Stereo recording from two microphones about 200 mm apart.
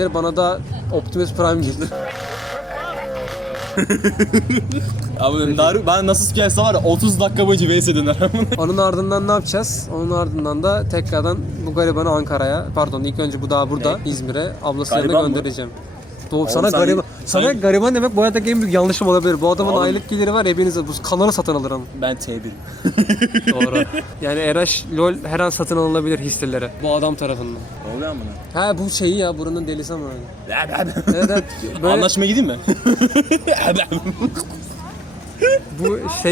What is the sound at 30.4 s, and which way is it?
A man's voice, 15° right (ahead or behind).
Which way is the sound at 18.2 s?
10° right (ahead or behind).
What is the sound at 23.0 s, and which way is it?
Speech, 40° right (ahead or behind).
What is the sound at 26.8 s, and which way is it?
A man's voice, 35° left (ahead or behind).